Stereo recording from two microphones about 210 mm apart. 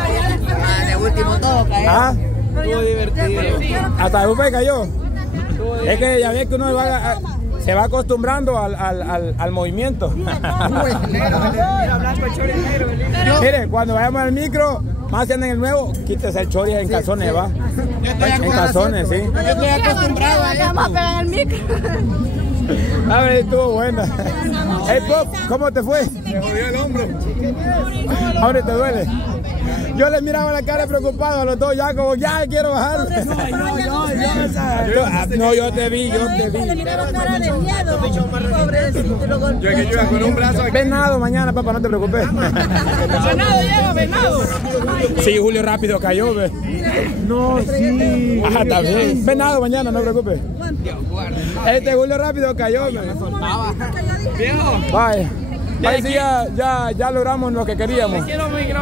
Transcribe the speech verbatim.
Ah, de último toca, ¿eh? Ah, estuvo divertido. Hasta Lupe cayó. Es que ya ves que uno va a, a, se va acostumbrando al, al, al, al movimiento. Mire, cuando vayamos al micro, más en el nuevo, quítese el chori en calzones, va. En calzones, sí. Yo estoy acostumbrado a eso. Vamos a pegar el micro. A ver, estuvo buena. Hey Pop, ¿cómo te fue? Me jodió el hombro. Ahora te duele. Yo le miraba la cara preocupado a los dos, ya como, ya quiero bajar. No, no, no, no, no, yo te vi, yo te vi. Yo que yo con un brazo aquí. Venado mañana, papá, no te preocupes. Venado llega, venado. Sí, Julio rápido cayó, ve. No, sí. Ajá, también. Venado mañana, no te preocupes. Este Julio rápido cayó, ve. Vaya. Ahí sí ya, ya, ya logramos lo que queríamos.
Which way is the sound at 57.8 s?
Centre (ahead or behind).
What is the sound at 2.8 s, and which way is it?
Speech, 30° left (ahead or behind).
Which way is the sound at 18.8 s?
20° left (ahead or behind).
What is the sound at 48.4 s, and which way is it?
A man's voice, 35° left (ahead or behind).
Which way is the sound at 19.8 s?
50° right (ahead or behind).